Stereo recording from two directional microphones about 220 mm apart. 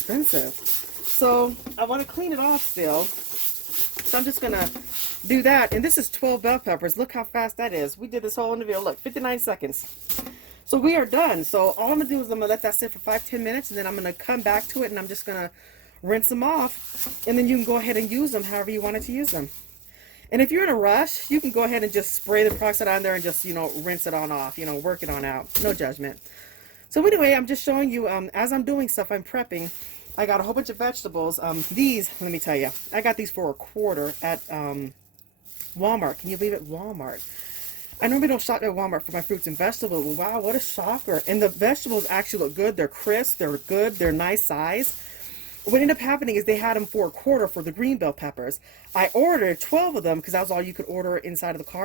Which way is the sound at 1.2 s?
55° right (ahead or behind).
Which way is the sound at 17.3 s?
55° right (ahead or behind).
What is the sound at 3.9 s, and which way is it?
Speech, 55° right (ahead or behind).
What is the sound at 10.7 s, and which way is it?
Speech, 55° right (ahead or behind).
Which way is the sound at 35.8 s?
40° right (ahead or behind).